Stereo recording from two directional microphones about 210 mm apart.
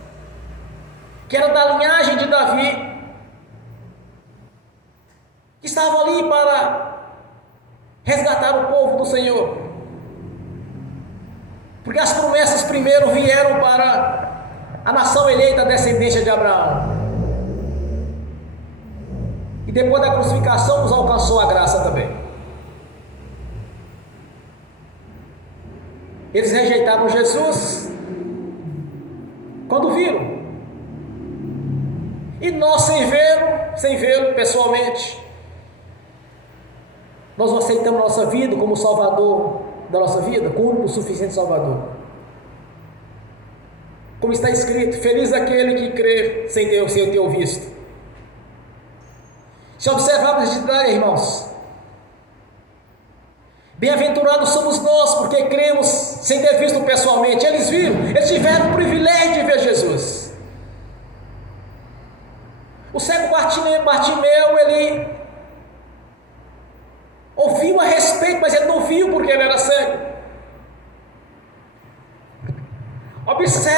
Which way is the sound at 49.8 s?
50° right (ahead or behind).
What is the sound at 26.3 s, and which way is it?
A man's voice, 55° right (ahead or behind).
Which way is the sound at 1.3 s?
50° right (ahead or behind).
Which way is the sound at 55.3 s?
55° right (ahead or behind).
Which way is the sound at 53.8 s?
50° right (ahead or behind).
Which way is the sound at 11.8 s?
55° right (ahead or behind).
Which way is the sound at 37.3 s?
50° right (ahead or behind).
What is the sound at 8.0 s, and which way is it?
A man's voice, 50° right (ahead or behind).